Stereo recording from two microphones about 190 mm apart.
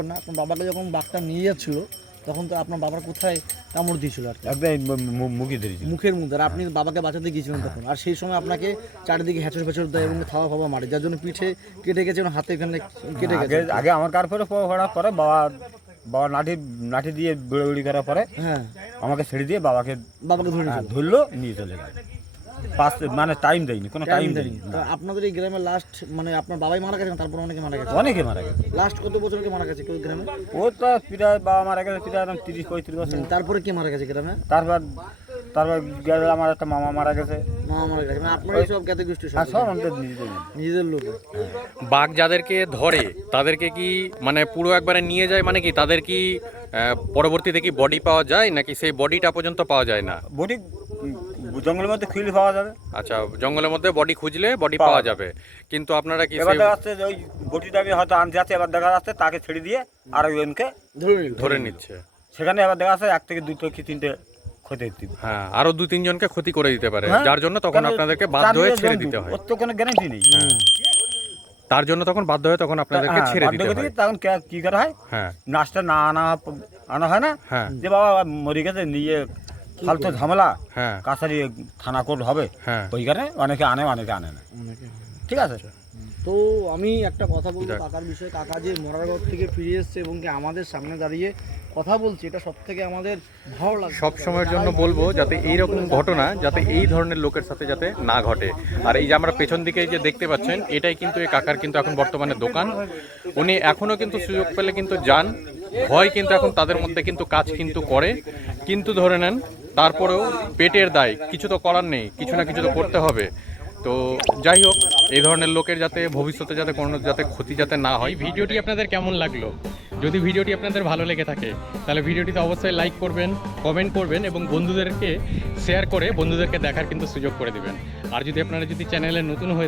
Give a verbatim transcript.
না আপনার বাবাকে যখন বাঘটা নিয়ে যাচ্ছিল তখন তো আপনার বাবার কোথায় কামড় দিয়েছিল আর মুখে ধরেছিল মুখের মধ্যে আর আপনি বাবাকে বাঁচাতে গিয়েছিলেন তখন আর সেই সময় আপনাকে চারিদিকে হ্যাঁচড় ফেঁচড় দেয় এবং থাওয়া ফাওয়া মারে যার জন্য পিঠে কেটে গেছে এবং হাতে এখানে কেটে গেছে আগে আমার কার পরে পড়ার পরে বাবা বাবা লাঠি লাঠি দিয়ে বেড়ে বেড়ি করার পরে হ্যাঁ আমাকে ছেড়ে দিয়ে বাবাকে বাবাকে ধরে ধরলো নিয়ে চলে গেল পাঁচ মানে টাইম দেয়নি কোনো টাইম দেয়নি আপনাদের এই গ্রামে লাস্ট মানে আপনার বাবাই মারা গেছেন তারপর অনেকে মারা গেছে অনেকে মারা গেছে লাস্ট কত বছর আগে মারা গেছে কেউ গ্রামে ও তো প্রায় বাবা মারা গেছে প্রায় তিরিশ পঁয়ত্রিশ বছর তারপরে কি মারা গেছে গ্রামে তারপর তারপর আমার একটা মামা মারা গেছে মামা মারা গেছে মানে আপনারা সব জ্ঞাত গোষ্ঠী সব আমাদের নিজেদের নিজেদের লোক বাঘ যাদেরকে ধরে তাদেরকে কি মানে পুরো একবারে নিয়ে যায় মানে কি তাদের কি পরবর্তীতে কি বডি পাওয়া যায় নাকি সেই বডিটা পর্যন্ত পাওয়া যায় না বডি জঙ্গলের মধ্যে খুঁজলে পাওয়া যাবে আচ্ছা জঙ্গলের মধ্যে বডি খুঁজলে বডি পাওয়া যাবে কিন্তু আপনারা কি এবার দেখা যাচ্ছে ওই বডিটা আমি হয়তো আনতে যাচ্ছে এবার দেখা যাচ্ছে তাকে ছেড়ে দিয়ে আর ওইজনকে ধরে নিচ্ছে সেখানে এবার দেখা যাচ্ছে এক থেকে দুটো কি তিনটে ক্ষতি দিতে হ্যাঁ আরো দুই তিনজনকে ক্ষতি করে দিতে পারে যার জন্য তখন আপনাদেরকে বাধ্য হয়ে ছেড়ে দিতে হয় ওর তো কোনো গ্যারান্টি নেই তার জন্য তখন বাধ্য হয়ে তখন আপনাদেরকে ছেড়ে দিতে হয় তখন কি করা হয় হ্যাঁ নাশটা না আনা আনা হয় না যে বাবা মরে গেছে নিয়ে ফালতু ঝামেলা হ্যাঁ কাছারি থানা কোর্ট হবে হ্যাঁ ওই কারণে অনেকে আনে অনেকে আনে না ঠিক আছে তো আমি একটা কথা বলবো কাকার বিষয়ে কাকা যে মরার ঘর থেকে ফিরে এসছে এবং কি আমাদের সামনে দাঁড়িয়ে কথা বলছি এটা সব থেকে আমাদের ভালো লাগে সব সময়ের জন্য বলবো যাতে এইরকম ঘটনা যাতে এই ধরনের লোকের সাথে যাতে না ঘটে আর এই যে আমরা পেছন দিকে যে দেখতে পাচ্ছেন এটাই কিন্তু এই কাকার কিন্তু এখন বর্তমানে দোকান উনি এখনও কিন্তু সুযোগ পেলে কিন্তু যান ভয় কিন্তু এখন তাদের মধ্যে কিন্তু কাজ কিন্তু করে কিন্তু ধরে নেন তারপরেও পেটের দায় কিছু তো করার নেই কিছু না কিছু তো করতে হবে তো যাই হোক এই ধরনের লোকের যাতে ভবিষ্যতে যাতে কোনো যাতে ক্ষতি যাতে না হয় ভিডিওটি আপনাদের কেমন লাগলো যদি ভিডিওটি আপনাদের ভালো লেগে থাকে তাহলে ভিডিওটিতে অবশ্যই লাইক করবেন কমেন্ট করবেন এবং বন্ধুদেরকে শেয়ার করে বন্ধুদেরকে দেখার কিন্তু সুযোগ করে দিবেন আর যদি আপনারা যদি চ্যানেলে নতুন হয়ে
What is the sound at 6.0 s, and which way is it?
A man's voice, 55° right (ahead or behind).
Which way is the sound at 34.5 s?
5° right (ahead or behind).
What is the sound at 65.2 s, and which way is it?
Speech, 10° left (ahead or behind).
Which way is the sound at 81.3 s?
Centre (ahead or behind).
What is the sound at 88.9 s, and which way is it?
Speech, 45° right (ahead or behind).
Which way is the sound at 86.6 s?
45° right (ahead or behind).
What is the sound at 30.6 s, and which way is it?
Speech, 5° left (ahead or behind).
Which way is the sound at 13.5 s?
Centre (ahead or behind).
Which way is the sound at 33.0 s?
60° right (ahead or behind).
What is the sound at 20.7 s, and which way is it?
Speech, 5° left (ahead or behind).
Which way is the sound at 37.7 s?
60° right (ahead or behind).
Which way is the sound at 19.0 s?
5° left (ahead or behind).